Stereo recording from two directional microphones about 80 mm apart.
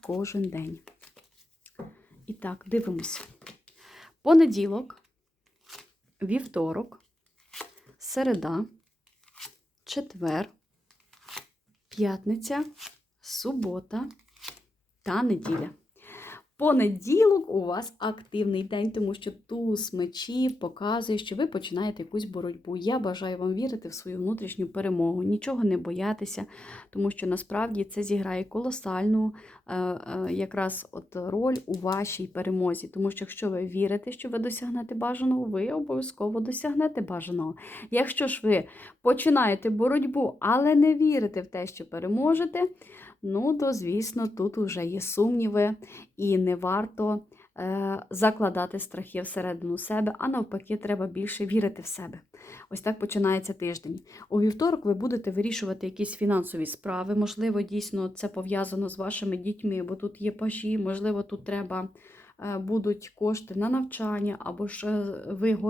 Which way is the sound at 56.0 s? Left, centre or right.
Centre.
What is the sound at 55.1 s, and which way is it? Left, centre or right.
Speech, left.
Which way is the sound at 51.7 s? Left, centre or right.
Left.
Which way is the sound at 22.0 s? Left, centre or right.
Left.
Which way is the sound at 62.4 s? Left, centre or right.
Left.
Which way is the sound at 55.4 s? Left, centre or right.
Centre.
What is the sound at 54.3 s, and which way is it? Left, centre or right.
Speech, left.